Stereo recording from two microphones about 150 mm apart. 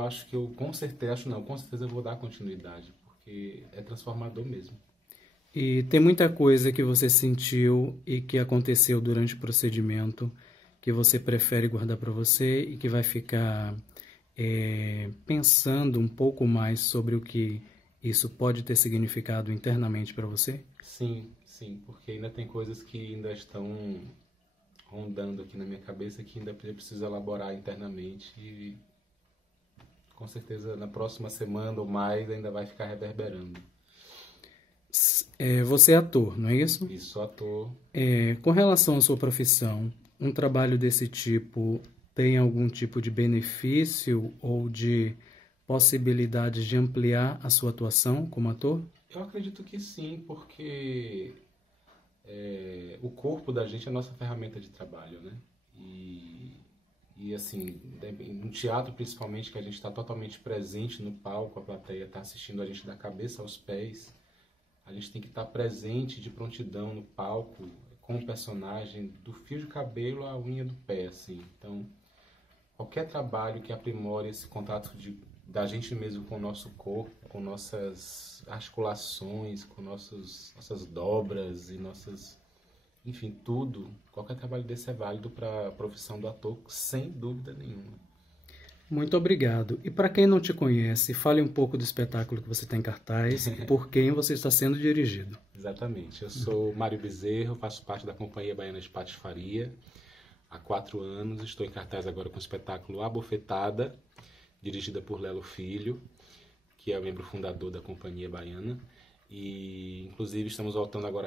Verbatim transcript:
Acho que eu com certeza, acho não, com certeza eu vou dar continuidade, porque é transformador mesmo. E tem muita coisa que você sentiu e que aconteceu durante o procedimento que você prefere guardar para você e que vai ficar é, pensando um pouco mais sobre o que isso pode ter significado internamente para você? Sim, sim, porque ainda tem coisas que ainda estão rondando aqui na minha cabeça que ainda preciso elaborar internamente e com certeza na próxima semana ou mais ainda vai ficar reverberando. É, você é ator, não é isso? Isso, sou ator. É, com relação à sua profissão, um trabalho desse tipo tem algum tipo de benefício ou de possibilidade de ampliar a sua atuação como ator? Eu acredito que sim, porque é, o corpo da gente é a nossa ferramenta de trabalho, né? E, e assim, no teatro principalmente, que a gente está totalmente presente no palco, a plateia está assistindo a gente da cabeça aos pés, a gente tem que estar presente de prontidão no palco, com o personagem, do fio de cabelo à unha do pé, assim. Então, qualquer trabalho que aprimore esse contato de, da gente mesmo com o nosso corpo, com nossas articulações, com nossos, nossas dobras e nossas... Enfim, tudo, qualquer trabalho desse é válido para a profissão do ator, sem dúvida nenhuma. Muito obrigado. E para quem não te conhece, fale um pouco do espetáculo que você tem em cartaz e por quem você está sendo dirigido. Exatamente. Eu sou Mário Bezerra, faço parte da Companhia Baiana de Patifaria há quatro anos. Estou em cartaz agora com o espetáculo A Bofetada, dirigida por Lelo Filho, que é o membro fundador da Companhia Baiana. E, inclusive, estamos voltando agora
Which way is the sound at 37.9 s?
25° left (ahead or behind).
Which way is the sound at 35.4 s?
25° left (ahead or behind).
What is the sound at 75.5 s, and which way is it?
Speech, 5° right (ahead or behind).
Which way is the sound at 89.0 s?
15° left (ahead or behind).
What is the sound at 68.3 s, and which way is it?
Speech, 40° right (ahead or behind).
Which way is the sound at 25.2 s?
Centre (ahead or behind).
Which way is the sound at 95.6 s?
5° right (ahead or behind).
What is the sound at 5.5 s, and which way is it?
Speech, 20° left (ahead or behind).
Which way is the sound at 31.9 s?
Centre (ahead or behind).